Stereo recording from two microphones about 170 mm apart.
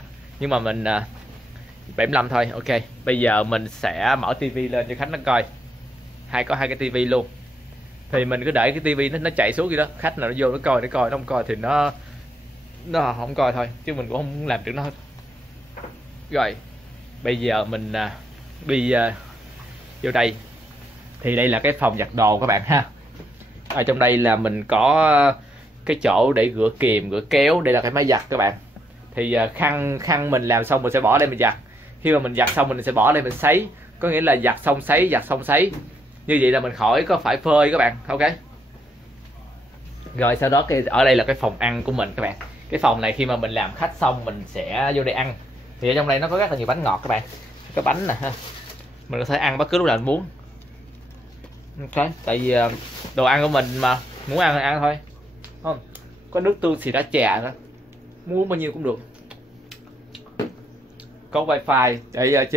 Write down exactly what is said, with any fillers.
Nhưng mà mình uh, bảy mươi lăm thôi. Ok, bây giờ mình sẽ mở tivi lên cho khách nó coi. Hai có hai cái tivi luôn. Thì mình cứ để cái tivi nó nó chạy xuống gì đó, khách nào nó vô nó coi nó coi, nó không coi thì nó nó không coi thôi, chứ mình cũng không làm chuyện đó hết. Rồi bây giờ mình uh, đi uh, vô đây. Thì đây là cái phòng giặt đồ các bạn ha. Ở trong đây là mình có cái chỗ để rửa kìm, rửa kéo. Đây là cái máy giặt các bạn. Thì uh, khăn khăn mình làm xong mình sẽ bỏ đây mình giặt. Khi mà mình giặt xong mình sẽ bỏ đây mình sấy. Có nghĩa là giặt xong sấy, giặt xong sấy. Như vậy là mình khỏi có phải phơi các bạn. Ok. Rồi sau đó cái ở đây là cái phòng ăn của mình các bạn. Cái phòng này khi mà mình làm khách xong mình sẽ vô đây ăn. Thì ở trong đây nó có rất là nhiều bánh ngọt các bạn. Cái bánh nè ha. Mình có thể ăn bất cứ lúc nào mình muốn. Ok, tại vì đồ ăn của mình mà, muốn ăn thì ăn thôi. Không. Có nước tương xì đá chà nữa. Muốn bao nhiêu cũng được. Có wifi để chơi.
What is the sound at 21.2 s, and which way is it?
A man's voice, 10° right (ahead or behind).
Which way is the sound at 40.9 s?
Centre (ahead or behind).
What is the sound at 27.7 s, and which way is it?
A man's voice, 20° right (ahead or behind).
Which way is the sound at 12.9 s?
Centre (ahead or behind).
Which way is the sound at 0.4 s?
5° right (ahead or behind).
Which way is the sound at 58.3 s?
10° right (ahead or behind).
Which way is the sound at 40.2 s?
15° left (ahead or behind).